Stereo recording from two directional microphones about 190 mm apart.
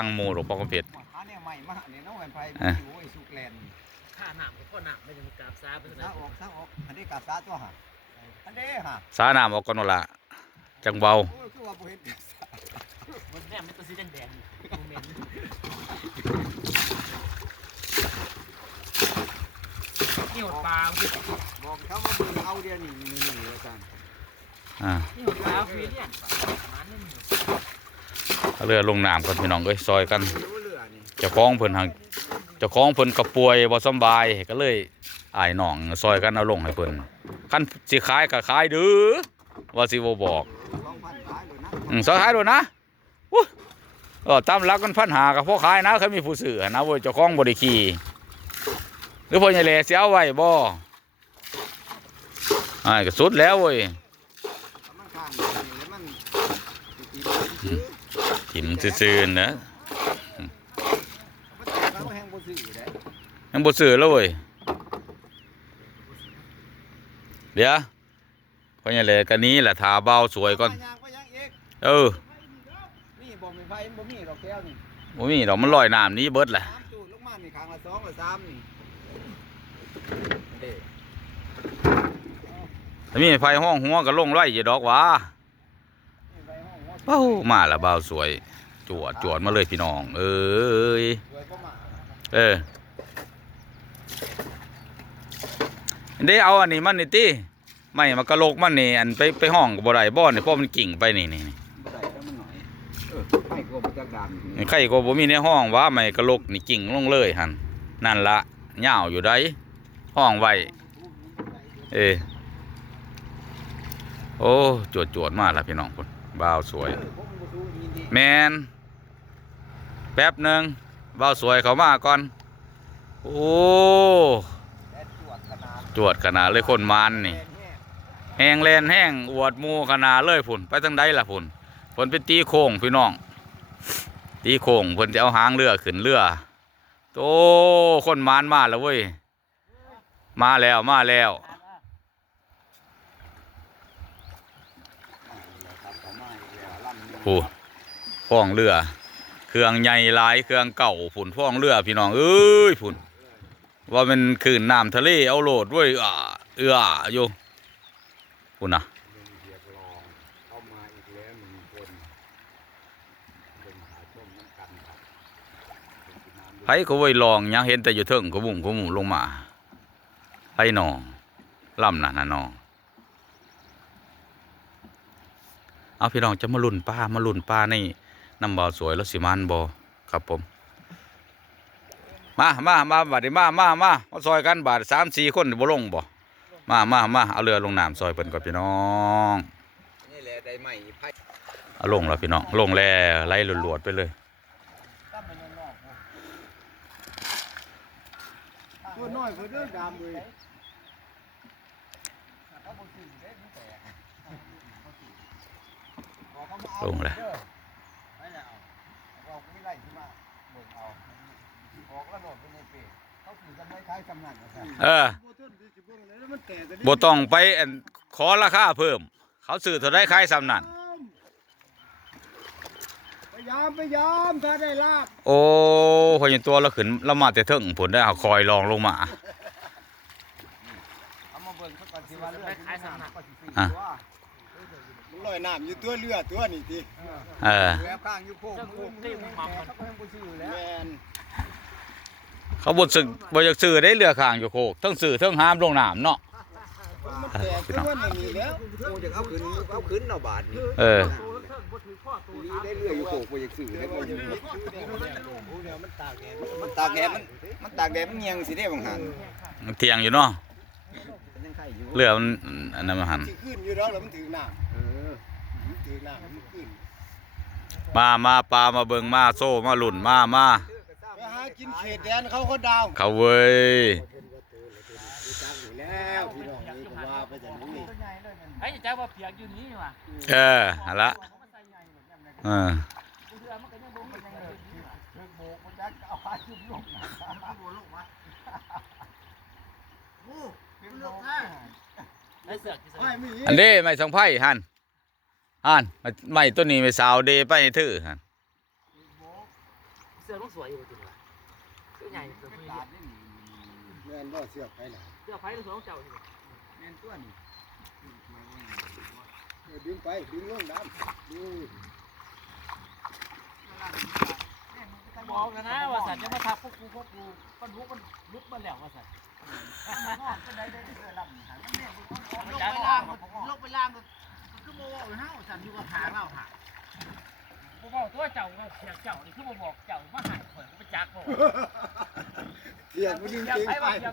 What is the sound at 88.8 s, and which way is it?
Speech, 15° right (ahead or behind).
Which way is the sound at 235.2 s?
60° right (ahead or behind).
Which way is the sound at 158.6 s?
10° right (ahead or behind).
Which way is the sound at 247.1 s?
10° right (ahead or behind).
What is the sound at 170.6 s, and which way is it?
Speech, 5° right (ahead or behind).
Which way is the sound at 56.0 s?
5° right (ahead or behind).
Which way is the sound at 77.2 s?
60° right (ahead or behind).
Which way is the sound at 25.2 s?
30° right (ahead or behind).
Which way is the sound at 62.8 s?
5° right (ahead or behind).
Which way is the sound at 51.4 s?
5° right (ahead or behind).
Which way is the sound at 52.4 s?
5° right (ahead or behind).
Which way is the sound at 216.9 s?
10° right (ahead or behind).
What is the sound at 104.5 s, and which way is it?
Speech, 10° right (ahead or behind).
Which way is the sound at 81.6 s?
55° right (ahead or behind).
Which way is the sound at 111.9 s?
5° right (ahead or behind).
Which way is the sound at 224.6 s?
75° right (ahead or behind).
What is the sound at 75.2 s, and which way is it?
Speech, 25° right (ahead or behind).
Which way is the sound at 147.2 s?
5° right (ahead or behind).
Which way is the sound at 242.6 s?
10° right (ahead or behind).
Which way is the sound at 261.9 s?
10° right (ahead or behind).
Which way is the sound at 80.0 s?
55° right (ahead or behind).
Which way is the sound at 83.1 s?
15° right (ahead or behind).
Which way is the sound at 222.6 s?
15° right (ahead or behind).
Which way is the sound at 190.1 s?
60° right (ahead or behind).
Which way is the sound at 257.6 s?
60° right (ahead or behind).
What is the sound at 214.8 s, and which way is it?
Speech, 10° right (ahead or behind).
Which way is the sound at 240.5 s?
50° right (ahead or behind).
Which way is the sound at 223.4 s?
80° right.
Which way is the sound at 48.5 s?
10° right (ahead or behind).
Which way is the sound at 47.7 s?
10° right (ahead or behind).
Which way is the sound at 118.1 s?
5° right (ahead or behind).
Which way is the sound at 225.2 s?
15° right (ahead or behind).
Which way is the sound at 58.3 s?
5° right (ahead or behind).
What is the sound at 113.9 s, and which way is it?
Speech, centre (ahead or behind).